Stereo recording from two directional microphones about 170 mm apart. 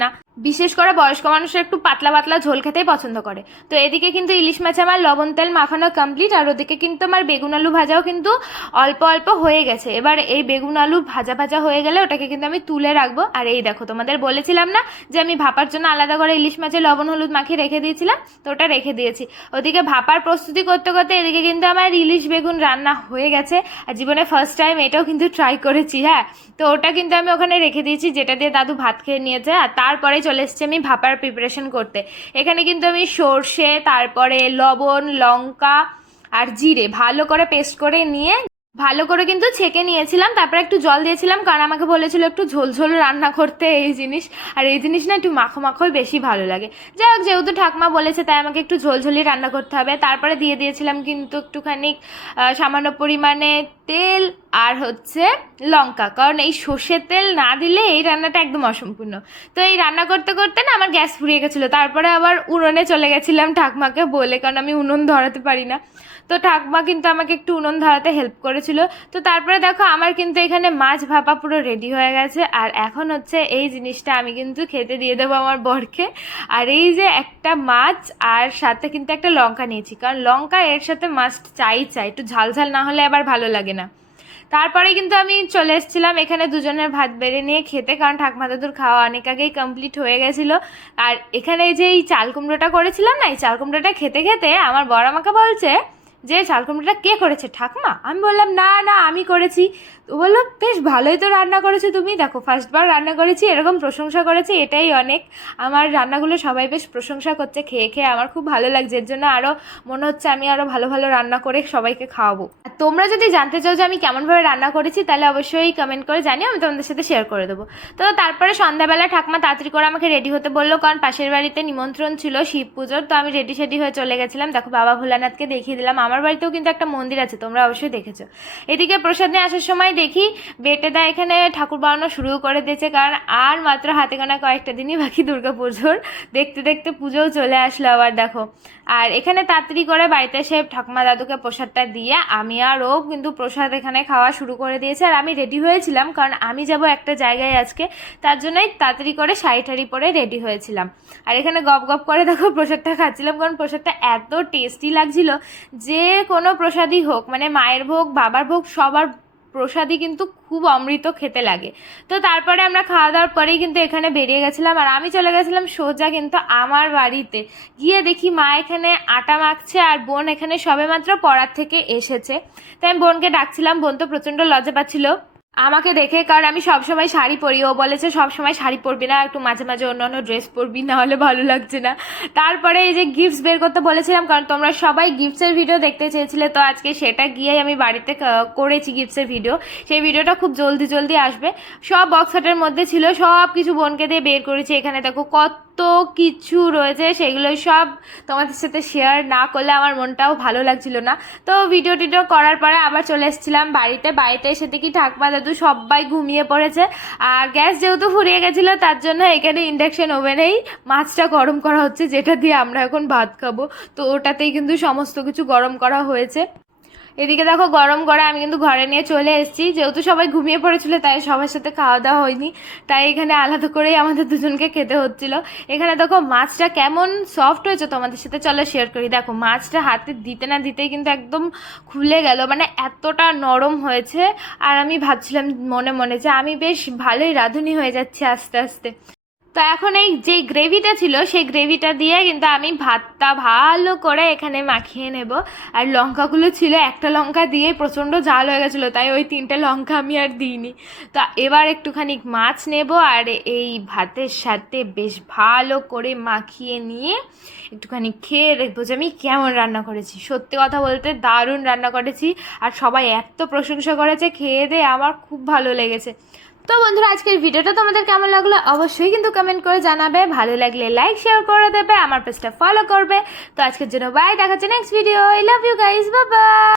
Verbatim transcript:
না। বিশেষ করে বয়স্ক মানুষরা একটু পাতলা পাতলা ঝোল খেতেই পছন্দ করে। তো এদিকে কিন্তু ইলিশ মাছ আমার লবণ তেল মাখানো কমপ্লিট, আর ওদিকে কিন্তু আমার বেগুন আলু ভাজাও কিন্তু অল্প অল্প হয়ে গেছে। এবার এই বেগুন আলু ভাজা ভাজা হয়ে গেলে ওটাকে কিন্তু আমি তুলে রাখবো। আর এই দেখো, তোমাদের বলেছিলাম না যে আমি ভাপার জন্য আলাদা করে ইলিশ মাছে লবণ হলুদ মাখিয়ে রেখে দিয়েছিলাম, তো ওটা রেখে দিয়েছি। ওদিকে ভাপার প্রস্তুতি করতে করতে এদিকে কিন্তু আমার ইলিশ বেগুন রান্না হয়ে গেছে, আর জীবনে ফার্স্ট টাইম এটাও কিন্তু ট্রাই করেছি। হ্যাঁ, তো ওটা কিন্তু আমি ওখানে রেখে দিয়েছি, যেটা দিয়ে দাদু ভাত খেয়ে নিয়েছে। আর তারপরে চলে এসেছি আমি ভাপার প্রিপারেশন করতে। এখানে কিন্তু আমি সর্ষে, তারপরে লবণ, লঙ্কা আর জিরে ভালো করে পেস্ট করে নিয়ে ভালো করে কিন্তু ছেঁকে নিয়েছিলাম। তারপরে একটু জল দিয়েছিলাম, কারণ আমাকে বলেছিল একটু ঝোলঝোল রান্না করতে এই জিনিস, আর এই জিনিস না একটু মাখো মাখোই বেশি ভালো লাগে। যাই হোক, যেহেতু ঠাকমা বলেছে তাই আমাকে একটু ঝোলঝোলই রান্না করতে হবে। তারপরে দিয়ে দিয়েছিলাম কিন্তু একটুখানি সামান্য পরিমাণে তেল আর হচ্ছে লঙ্কা, কারণ এই সর্ষের তেল না দিলে এই রান্নাটা একদম অসম্পূর্ণ। তো এই রান্না করতে করতে না আমার গ্যাস ফুরিয়ে গেছিলো। তারপরে আবার উনুনে চলে গেছিলাম ঠাকমাকে বলে, কারণ আমি উনুন ধরাতে পারি না। তো ঠাকমা কিন্তু আমাকে একটু উনুন ধরাতে হেল্প করেছিল। তো তারপরে দেখো আমার কিন্তু এখানে মাছ ভাপা পুরো রেডি হয়ে গেছে। আর এখন হচ্ছে এই জিনিসটা আমি কিন্তু খেতে দিয়ে দেবো আমার বরকে। আর এই যে একটা মাছ আর সাথে কিন্তু একটা লঙ্কা নিয়েছি, কারণ লঙ্কা এর সাথে মাস্ট চাই চাই, একটু ঝাল ঝাল না হলে আবার ভালো লাগে না। তারপরে কিন্তু আমি চলে এসেছিলাম এখানে দুজনের ভাত বেড়ে নিয়ে খেতে, কারণ ঠাকমা দাদুর খাওয়া অনেক আগেই কমপ্লিট হয়ে গেছিলো। আর এখানে যে এই চাল কুমড়োটা করেছিলাম না, এই চাল কুমড়োটা খেতে খেতে আমার বড় আমাকে বলছে যে চাল কুমড়োটা কে করেছে ঠাকমা? আমি বললাম না না আমি করেছি। তো বললো বেশ ভালোই তো রান্না করেছো তুমি, দেখো ফার্স্টবার রান্না করেছি, এরকম প্রশংসা করেছি, এটাই অনেক। আমার রান্নাগুলো সবাই বেশ প্রশংসা করছে খেয়ে খেয়ে, আমার খুব ভালো লাগছে। এর জন্য আরও মনে হচ্ছে আমি আরও ভালো ভালো রান্না করে সবাইকে খাওয়াবো। আর তোমরা যদি জানতে চাও যে আমি কেমনভাবে রান্না করেছি তাহলে অবশ্যই কমেন্ট করে জানিও, আমি তোমাদের সাথে শেয়ার করে দেবো। তো তারপরে সন্ধ্যাবেলা ঠাকমা তাড়াতাড়ি করে আমাকে রেডি হতে বললো, কারণ পাশের বাড়িতে নিমন্ত্রণ ছিল শিব পুজোর। তো আমি রেডি সেডি হয়ে চলে গেছিলাম। দেখো বাবা ভোলানাথকে দেখিয়ে দিলাম, আমার বাড়িতেও কিন্তু একটা মন্দির আছে, তোমরা অবশ্যই দেখেছো। এদিকে প্রসাদ নিয়ে আসার সময় দেখি বেটেদা এখানে ঠাকুর বানানো শুরু করে দিয়েছে, কারণ আর মাত্র হাতে গোনা কয়েকটা দিনই বাকি দুর্গা পুজোর। দেখতে দেখতে পুজোও চলে আসলো আবার দেখো। আর এখানে তাড়াতাড়ি করে বাড়িতে এসে ঠাকুমা দাদুকে প্রসাদটা দিয়ে আমি আর ও কিন্তু প্রসাদ এখানে খাওয়া শুরু করে দিয়েছে। আর আমি রেডি হয়েছিলাম, কারণ আমি যাব একটা জায়গায় আজকে, তার জন্যই তাড়াতাড়ি করে শাড়ি ঠাড়ি পরে রেডি হয়েছিলাম। আর এখানে গপ গপ করে দেখো প্রসাদটা খাচ্ছিলাম, কারণ প্রসাদটা এত টেস্টি লাগছিল। যে কোনো প্রসাদই হোক, মানে মায়ের ভোগ বাবার ভোগ সবার প্রসাদই কিন্তু খুব অমৃত খেতে লাগে। তো তারপরে আমরা খাওয়া দাওয়ার পরেই কিন্তু এখানে বেরিয়ে গেছিলাম, আর আমি চলে গেছিলাম সোজা কিন্তু আমার বাড়িতে। গিয়ে দেখি মা এখানে আটা মাখছে, আর বোন এখানে সবেমাত্র পড়ার থেকে এসেছে। তাই আমি বোনকে ডাকছিলাম, বোন তো প্রচণ্ড লজ্জা পাচ্ছিল আমাকে দেখে, কারণ আমি সবসময় শাড়ি পরি। ও বলেছে সবসময় শাড়ি পরবি না, একটু মাঝে মাঝে অন্য অন্য ড্রেস পরবি, না হলে ভালো লাগছে না। তারপরে এই যে গিফটস বের করতে বলেছিলাম, কারণ তোমরা সবাই গিফটসের ভিডিও দেখতে চেয়েছিলে, তো আজকে সেটা গিয়ে আমি বাড়িতে করেছি গিফটসের ভিডিও। সেই ভিডিওটা খুব জলদি জলদি আসবে। সব বক্স হাটের মধ্যে ছিল, সব কিছু বোনকে দিয়ে বের করেছি। এখানে দেখো কত কিছু রয়েছে, সেগুলো সব তোমাদের সাথে শেয়ার না করলে আমার মনটাও ভালো লাগছিল না। তো ভিডিও টিডিও করার পরে আবার চলে এসেছিলাম বাড়িতে। বাড়িতে এসে দেখি ঠাকমা দাদু সবাই ঘুমিয়ে পড়েছে। আর গ্যাস যেহেতু ফুরিয়ে গেছিলো তার জন্য এখানে ইন্ডাকশন ওভেনেই মাছটা গরম করা হচ্ছে, যেটা দিয়ে আমরা এখন ভাত খাবো। তো ওটাতেই কিন্তু সমস্ত কিছু গরম করা হয়েছে। এদিকে দেখো গরম করে আমি কিন্তু ঘরে নিয়ে চলে এসেছি। যেহেতু সবাই ঘুমিয়ে পড়েছিল তাই সবার সাথে খাওয়া দাওয়া হয়নি, তাই এখানে আলাদা করেই আমাদের দুজনকে খেতে হচ্ছিল। এখানে দেখো মাছটা কেমন সফট হয়েছে তোমাদের সাথে চলো শেয়ার করি। দেখো মাছটা হাতে দিতে না দিতেই কিন্তু একদম খুলে গেল, মানে এতটা নরম হয়েছে। আর আমি ভাবছিলাম মনে মনে যে আমি বেশ ভালোই রাঁধুনি হয়ে যাচ্ছি আস্তে আস্তে। তো এখন এই যে গ্রেভিটা ছিল সেই গ্রেভিটা দিয়ে কিন্তু আমি ভাতটা ভালো করে এখানে মাখিয়ে নেব। আর লঙ্কাগুলো ছিল একটা লঙ্কা দিয়ে প্রচণ্ড ঝাল হয়ে গেছিলো, তাই ওই তিনটে লঙ্কা আমি আর দিইনি। তো এবার একটুখানি মাছ নেব আর এই ভাতের সাথে বেশ ভালো করে মাখিয়ে নিয়ে একটুখানি খেয়ে দেখবো যে আমি কেমন রান্না করেছি। সত্যি কথা বলতে দারুণ রান্না করেছি, আর সবাই এত প্রশংসা করেছে, খেয়ে দিয়ে আমার খুব ভালো লেগেছে। তো বন্ধুরা আজকের ভিডিওটা তোমাদের কেমন লাগলো অবশ্যই কিন্তু কমেন্ট করে জানাবে। ভালো লাগলে লাইক শেয়ার করে দেবে, আমার পেজটা ফলো করবে। তো আজকের জন্য বাই, দেখা হচ্ছে next video. I love you guys, bye bye.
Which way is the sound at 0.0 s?
15° right (ahead or behind).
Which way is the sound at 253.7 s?
10° right (ahead or behind).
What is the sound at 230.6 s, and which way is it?
A woman's voice, 10° right (ahead or behind).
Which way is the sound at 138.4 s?
15° right (ahead or behind).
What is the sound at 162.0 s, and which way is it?
A woman's voice, 10° right (ahead or behind).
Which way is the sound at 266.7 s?
25° right (ahead or behind).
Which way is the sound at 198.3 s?
20° right (ahead or behind).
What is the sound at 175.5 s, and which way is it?
A woman's voice, 25° right (ahead or behind).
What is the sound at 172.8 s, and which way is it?
A woman's voice, 10° right (ahead or behind).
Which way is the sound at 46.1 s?
10° right (ahead or behind).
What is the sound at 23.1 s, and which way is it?
A woman's voice, 15° right (ahead or behind).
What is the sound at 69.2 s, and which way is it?
A woman's voice, 10° right (ahead or behind).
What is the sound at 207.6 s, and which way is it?
A woman's voice, 10° right (ahead or behind).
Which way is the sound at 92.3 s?
5° right (ahead or behind).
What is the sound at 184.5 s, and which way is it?
A woman's voice, 10° right (ahead or behind).